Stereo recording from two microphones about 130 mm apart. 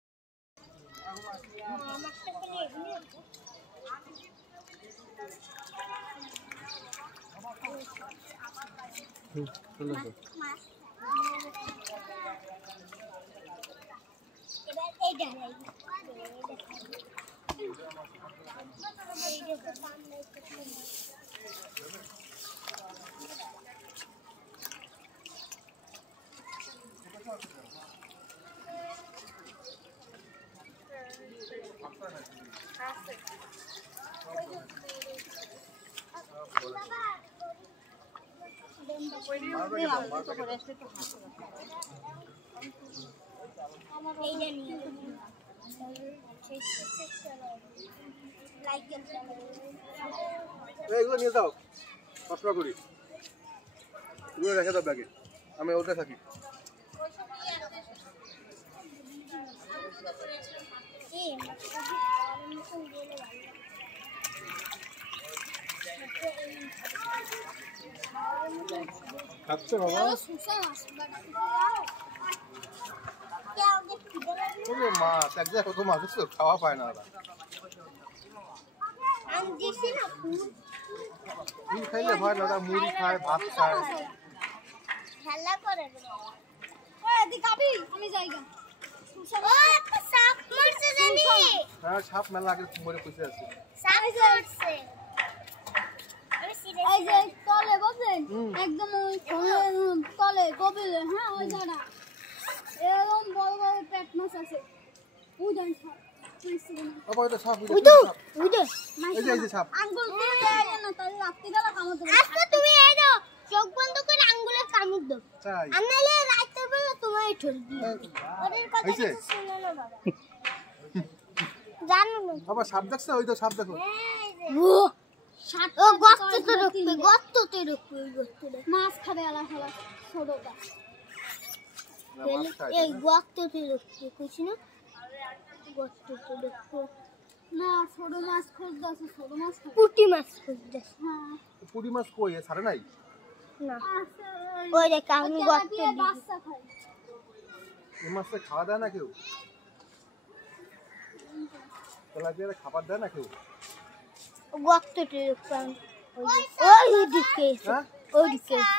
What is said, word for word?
এগুলো নিয়ে যাও কষ্ট করি এগুলো রেখে দাও ব্যাগে আমি ওটা থাকি খাচ্ছে বাবা মাছ এক জায়গায় কত মাছ আছে খাওয়া পায় না ওরা ফুল খাইলে ভয় না মুড়ি খায় ভাত খায় খেলা করে হ্যাঁ সাপ মেলা আগে মরে পয়সা আছে এই যে তলে বসেন একদম ওই তলে গভীরে হ্যাঁ ওই জায়গা এরকম বড় বড় পেট মাছ আছে উড়ান সাপ বাবা এটা সাপ উড়ে উড়ে এই যে এই যে সাপ আঙ্গুল দিয়ে দেয় না তাহলে রাত্রি বেলা কামড় দেবে আচ্ছা তুমি এই দাও চোখ বন্ধ করে আঙ্গুলে কামড় দাও আনালে রাতের বেলা তোমায় ঠলবি ওদের কথা কিছু শুনো না বাবা জানো না বাবা সাপ দেখছো ওই তো সাপ দেখো ও সাপ ও গর্ততে ঢুকবে গর্ততে ঢুকবে গর্ততে মাছ খাবে আলা খালা ছোটটা এই গর্ততে ঢুকবে কইছি না গর্ততে ঢুকবে না ছোট মাছ খুঁজতেছে ছোট মাছ পুঁটি মাছ খুঁজতেছে হ্যাঁ পুঁটি মাছ কই ছাড়ে নাই না ওই দেখ আমি গর্তে বাচ্চা খাই এই মাছটা খাওয়া দেয় না কেউ তোলা দিয়ে খাবার দেয় না কেউ গর্ততে ঢুকবে ওই ওই দিকে ওই দিকে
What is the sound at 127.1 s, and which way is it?
A woman's voice, 40° left (ahead or behind).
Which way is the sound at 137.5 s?
45° left (ahead or behind).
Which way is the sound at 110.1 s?
35° right (ahead or behind).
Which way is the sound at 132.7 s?
50° left (ahead or behind).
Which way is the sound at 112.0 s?
25° right (ahead or behind).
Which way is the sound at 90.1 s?
90° right.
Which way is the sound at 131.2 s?
90° left.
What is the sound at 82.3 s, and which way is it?
A child's voice, 5° left (ahead or behind).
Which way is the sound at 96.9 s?
35° left (ahead or behind).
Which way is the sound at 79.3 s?
85° right.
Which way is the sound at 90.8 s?
90° right.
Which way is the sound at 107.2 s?
45° left (ahead or behind).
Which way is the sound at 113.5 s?
25° right (ahead or behind).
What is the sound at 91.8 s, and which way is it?
Speech, 30° left (ahead or behind).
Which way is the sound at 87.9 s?
50° right (ahead or behind).